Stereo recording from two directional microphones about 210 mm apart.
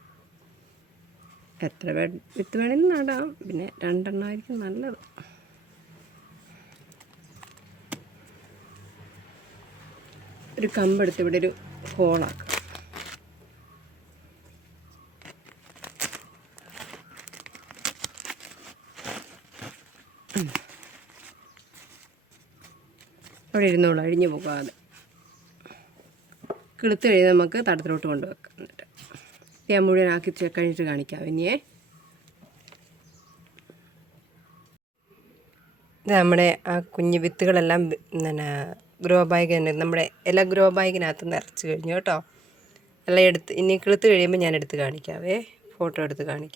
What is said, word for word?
എത്ര വിത്ത് വേണമെങ്കിലും നടാം, പിന്നെ രണ്ടെണ്ണമായിരിക്കും നല്ലത്. ഒരു കമ്പെടുത്ത് ഇവിടെ ഒരു ഹോളാക്കാം. അവിടെ ഇരുന്നോളൂ, അഴിഞ്ഞു പോകാതെ. കിളുത്ത് കഴിഞ്ഞ് നമുക്ക് തടത്തിലോട്ട് കൊണ്ടുവെക്കാം. എന്നിട്ട് ഞാൻ മുഴുവനാക്കി കഴിഞ്ഞിട്ട് കാണിക്കാം. ഇനിയേ ഇത് നമ്മുടെ ആ കുഞ്ഞു വിത്തുകളെല്ലാം പിന്നെ ഗ്രോ ബാഗ് തന്നെ, നമ്മുടെ ഇല ഗ്രോ ബാഗിനകത്ത് നിറച്ച് കഴിഞ്ഞു കേട്ടോ. എല്ലാം എടുത്ത് ഇനി കിളുത്ത് കഴിയുമ്പോൾ ഞാൻ എടുത്ത് കാണിക്കാവേ, ഫോട്ടോ എടുത്ത് കാണിക്കാം.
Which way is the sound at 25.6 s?
45° right (ahead or behind).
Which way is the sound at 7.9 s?
5° right (ahead or behind).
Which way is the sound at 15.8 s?
5° right (ahead or behind).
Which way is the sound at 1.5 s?
50° right (ahead or behind).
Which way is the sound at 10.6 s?
50° right (ahead or behind).